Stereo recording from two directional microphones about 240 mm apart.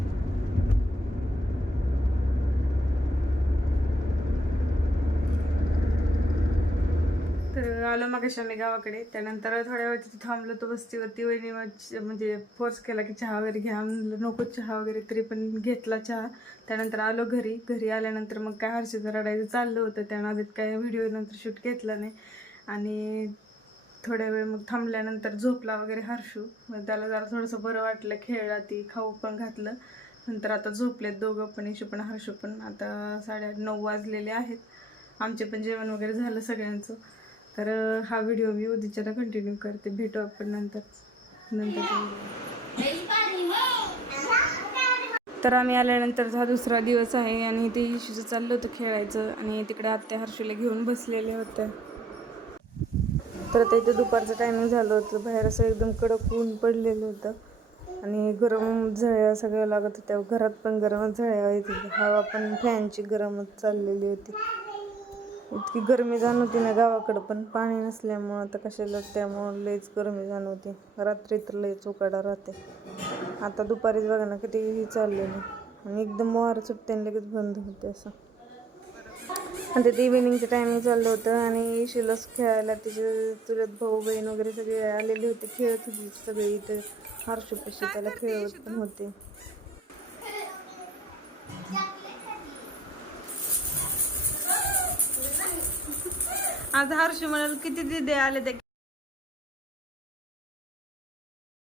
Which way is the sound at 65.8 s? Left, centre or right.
Centre.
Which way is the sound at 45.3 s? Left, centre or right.
Centre.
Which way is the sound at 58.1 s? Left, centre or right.
Centre.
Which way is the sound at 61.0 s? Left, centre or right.
Centre.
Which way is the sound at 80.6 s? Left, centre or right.
Centre.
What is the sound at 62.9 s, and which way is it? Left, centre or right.
Speech, centre.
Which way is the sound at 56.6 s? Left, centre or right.
Centre.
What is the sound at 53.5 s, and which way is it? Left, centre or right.
Speech, centre.